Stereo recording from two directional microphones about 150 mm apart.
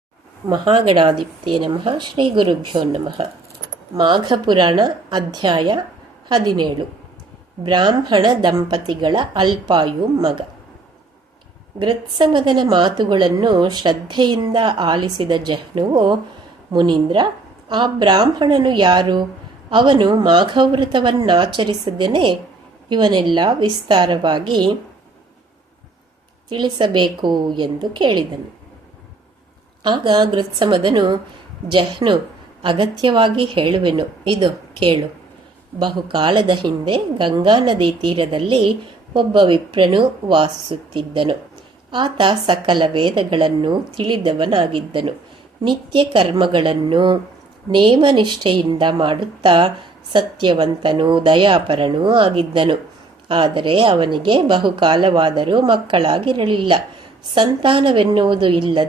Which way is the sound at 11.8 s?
30° right (ahead or behind).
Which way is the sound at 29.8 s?
30° right (ahead or behind).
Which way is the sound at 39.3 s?
35° right (ahead or behind).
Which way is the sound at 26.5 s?
30° right (ahead or behind).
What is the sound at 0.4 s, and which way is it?
A woman's voice, 30° right (ahead or behind).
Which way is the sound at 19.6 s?
35° right (ahead or behind).